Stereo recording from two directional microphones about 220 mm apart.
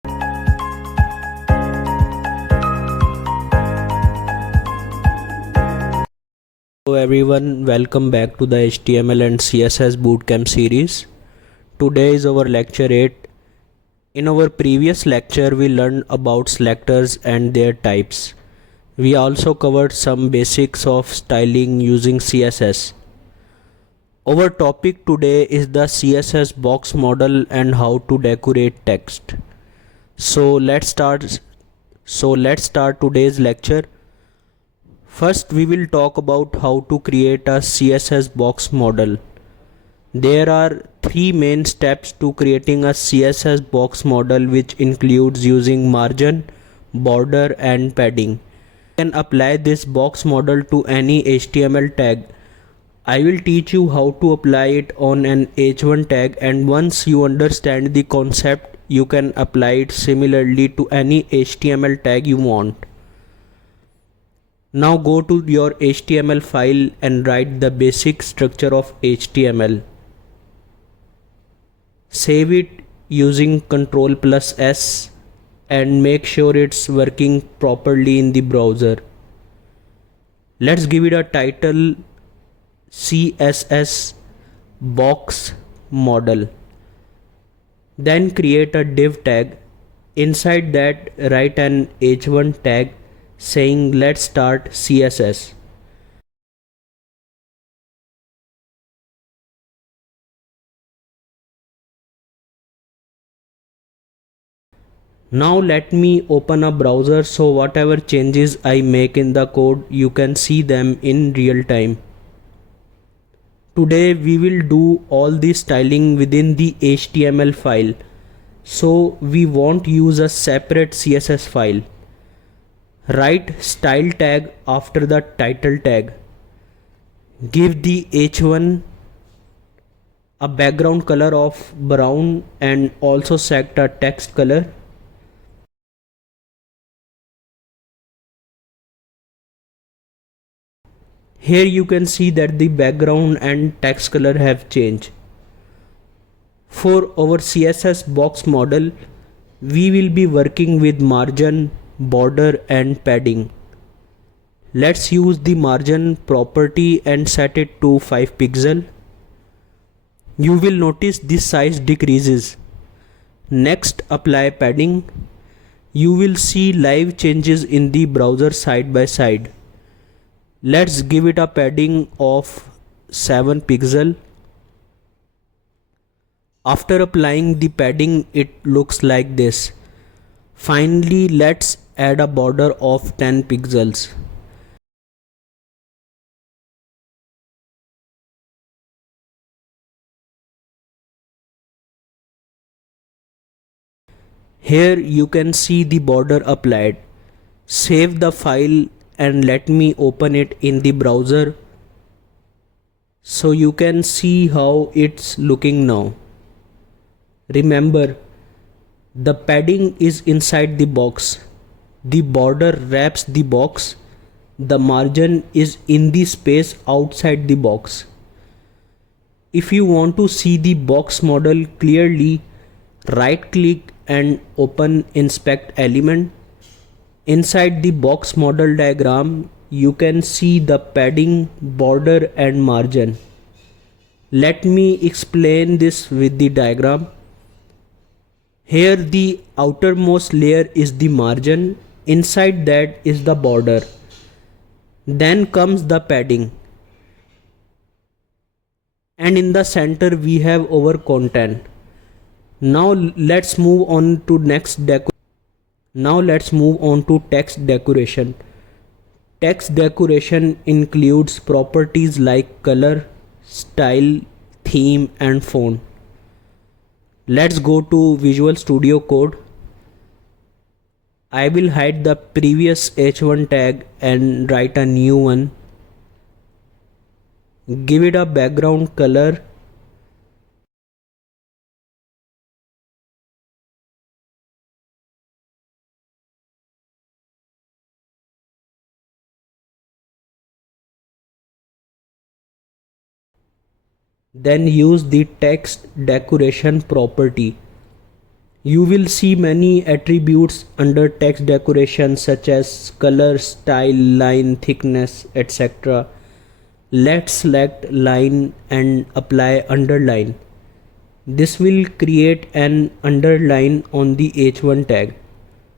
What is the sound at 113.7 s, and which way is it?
A man's voice, 50° left (ahead or behind).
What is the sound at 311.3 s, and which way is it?
Speech, 50° left (ahead or behind).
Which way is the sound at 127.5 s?
55° left (ahead or behind).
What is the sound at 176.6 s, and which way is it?
Speech, 55° left (ahead or behind).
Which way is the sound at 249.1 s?
60° left (ahead or behind).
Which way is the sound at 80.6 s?
55° left (ahead or behind).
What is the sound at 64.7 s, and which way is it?
Speech, 50° left (ahead or behind).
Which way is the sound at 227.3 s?
50° left (ahead or behind).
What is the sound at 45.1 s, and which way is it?
Speech, 50° left (ahead or behind).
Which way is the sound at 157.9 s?
55° left (ahead or behind).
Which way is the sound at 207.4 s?
50° left (ahead or behind).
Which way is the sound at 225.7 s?
55° left (ahead or behind).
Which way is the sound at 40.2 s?
55° left (ahead or behind).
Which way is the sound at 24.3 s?
55° left (ahead or behind).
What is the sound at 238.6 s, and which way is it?
Speech, 55° left (ahead or behind).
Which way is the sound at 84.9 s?
55° left (ahead or behind).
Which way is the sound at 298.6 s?
45° left (ahead or behind).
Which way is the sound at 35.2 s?
55° left (ahead or behind).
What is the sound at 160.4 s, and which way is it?
Speech, 55° left (ahead or behind).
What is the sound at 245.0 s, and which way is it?
Speech, 50° left (ahead or behind).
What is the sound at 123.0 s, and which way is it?
A man's voice, 55° left (ahead or behind).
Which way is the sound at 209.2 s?
55° left (ahead or behind).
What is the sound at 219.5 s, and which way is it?
Speech, 50° left (ahead or behind).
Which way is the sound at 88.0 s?
55° left (ahead or behind).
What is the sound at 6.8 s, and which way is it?
A man's voice, 50° left (ahead or behind).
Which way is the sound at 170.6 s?
60° left (ahead or behind).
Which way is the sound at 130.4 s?
55° left (ahead or behind).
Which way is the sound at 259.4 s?
55° left (ahead or behind).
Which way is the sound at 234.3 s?
55° left (ahead or behind).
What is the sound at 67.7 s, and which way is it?
Speech, 55° left (ahead or behind).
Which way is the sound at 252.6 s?
50° left (ahead or behind).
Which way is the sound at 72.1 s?
55° left (ahead or behind).